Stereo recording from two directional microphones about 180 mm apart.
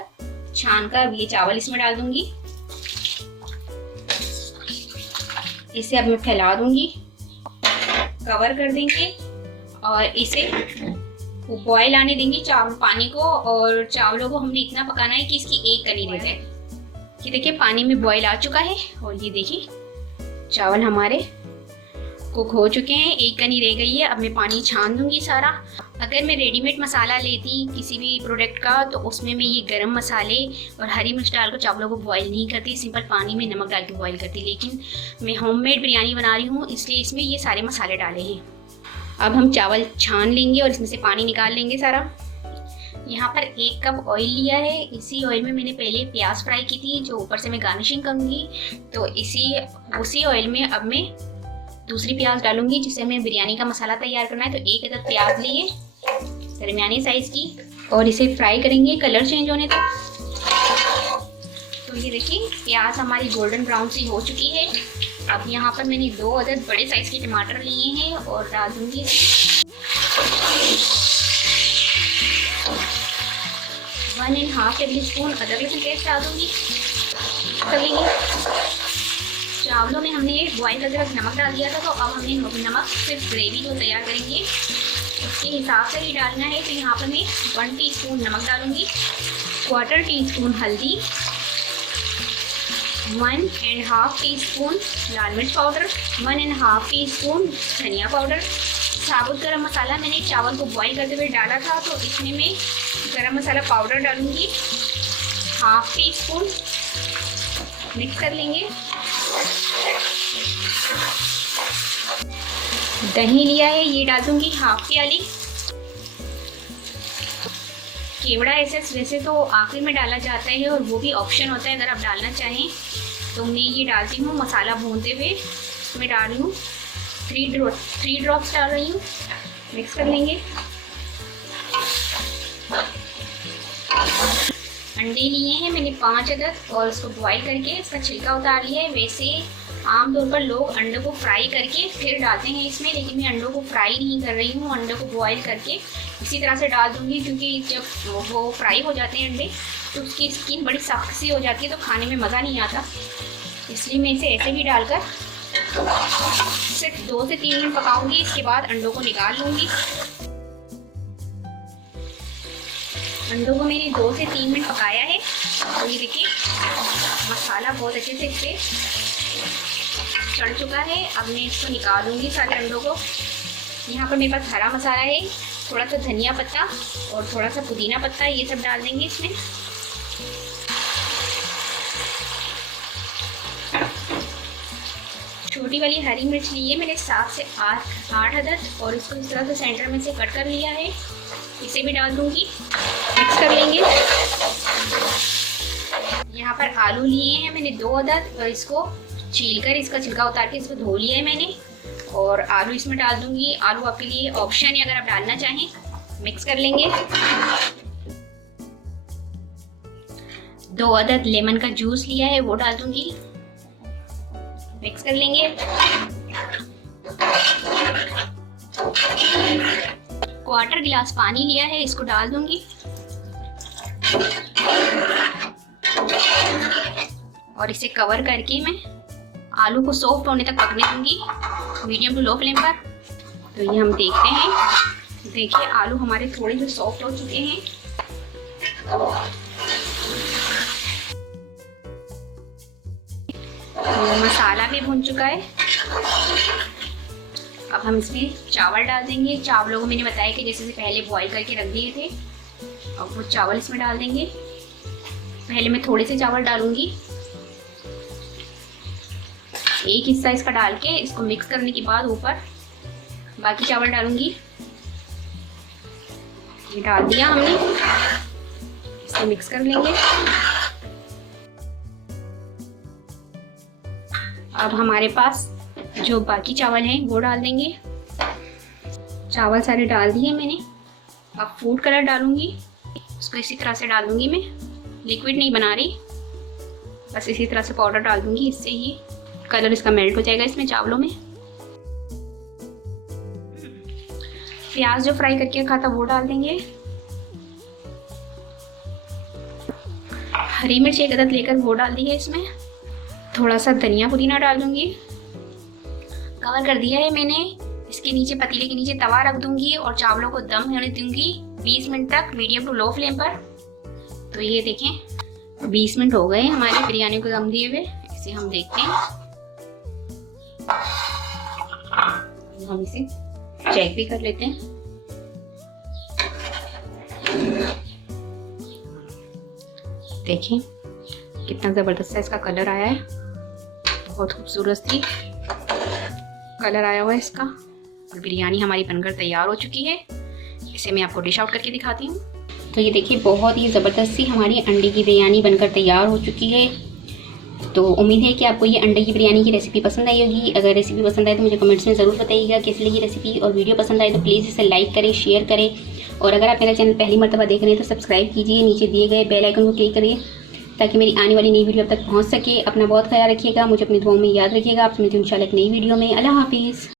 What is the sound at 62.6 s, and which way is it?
A woman's voice, 30° right (ahead or behind).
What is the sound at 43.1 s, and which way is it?
A woman's voice, 25° right (ahead or behind).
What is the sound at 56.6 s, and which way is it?
A woman's voice, 25° right (ahead or behind).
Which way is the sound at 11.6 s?
35° left (ahead or behind).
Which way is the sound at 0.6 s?
40° left (ahead or behind).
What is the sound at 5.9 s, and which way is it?
A woman's voice, 35° left (ahead or behind).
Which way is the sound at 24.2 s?
40° right (ahead or behind).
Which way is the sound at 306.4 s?
45° right (ahead or behind).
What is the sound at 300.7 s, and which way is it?
A woman's voice, 40° right (ahead or behind).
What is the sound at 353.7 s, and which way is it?
A woman's voice, 30° left (ahead or behind).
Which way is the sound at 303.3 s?
40° right (ahead or behind).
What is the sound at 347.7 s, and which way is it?
A woman's voice, 25° left (ahead or behind).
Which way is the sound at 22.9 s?
35° right (ahead or behind).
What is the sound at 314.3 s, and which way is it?
A woman's voice, 35° right (ahead or behind).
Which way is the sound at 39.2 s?
35° right (ahead or behind).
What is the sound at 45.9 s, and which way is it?
A woman's voice, 35° right (ahead or behind).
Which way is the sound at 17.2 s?
35° right (ahead or behind).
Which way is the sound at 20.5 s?
25° right (ahead or behind).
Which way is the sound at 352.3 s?
35° left (ahead or behind).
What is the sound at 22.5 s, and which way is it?
A woman's voice, 40° right (ahead or behind).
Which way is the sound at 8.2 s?
40° left (ahead or behind).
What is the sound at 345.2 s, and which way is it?
A woman's voice, 30° left (ahead or behind).